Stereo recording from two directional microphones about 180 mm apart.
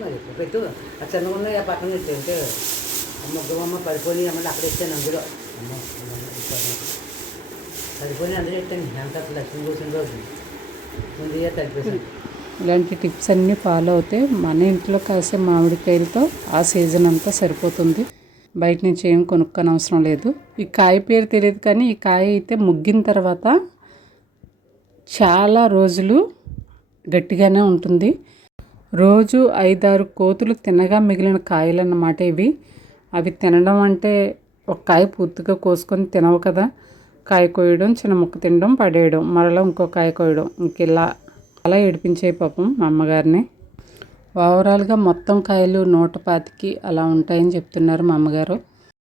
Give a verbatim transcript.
పెట్టు ఆ చిన్నగున్న పక్కన పెట్టే ముగ్గమ్మ పడిపోయి అమ్మ అక్కడ ఇచ్చాను అందులో అమ్మ పడిపోయి అందులో ఇచ్చాను ఎంత లక్ష్మి కూర్చున్న రోజు ముందుగా తడిపేసాను. ఇలాంటి టిప్స్ అన్నీ ఫాలో అవుతే మన ఇంట్లో కాసే మామిడికాయలతో ఆ సీజన్ అంతా సరిపోతుంది. బయట నుంచి ఏం కొనుక్కొని అవసరం లేదు. ఈ కాయ పేరు తెలియదు కానీ ఈ కాయ అయితే ముగ్గిన తర్వాత చాలా రోజులు గట్టిగానే ఉంటుంది. రోజు ఐదారు కోతులు తినగా మిగిలిన కాయలు అన్నమాట ఇవి. అవి తినడం అంటే ఒక కాయ పూర్తిగా కోసుకొని తినవు కదా, కాయ కోయడం, చిన్న ముక్క తినడం, పడేయడం, మరలా ఇంకో కాయ కోయడం, ఇంకెలా అలా ఏడిపించే పాపం మా అమ్మగారిని. ఓవరాల్గా మొత్తం కాయలు నూట పాతికి అలా ఉంటాయని చెప్తున్నారు మా అమ్మగారు.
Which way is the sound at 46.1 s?
20° right (ahead or behind).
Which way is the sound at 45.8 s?
35° right (ahead or behind).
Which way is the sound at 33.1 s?
25° right (ahead or behind).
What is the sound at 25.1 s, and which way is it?
Speech, 30° right (ahead or behind).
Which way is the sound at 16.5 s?
30° right (ahead or behind).